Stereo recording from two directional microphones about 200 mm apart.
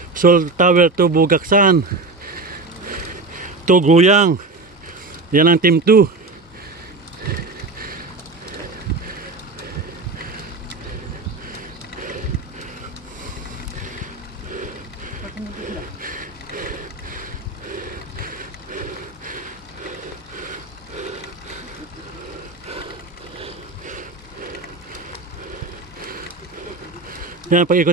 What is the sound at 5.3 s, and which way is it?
Speech, 45° right (ahead or behind).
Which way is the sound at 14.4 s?
40° right (ahead or behind).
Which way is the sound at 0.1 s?
45° right (ahead or behind).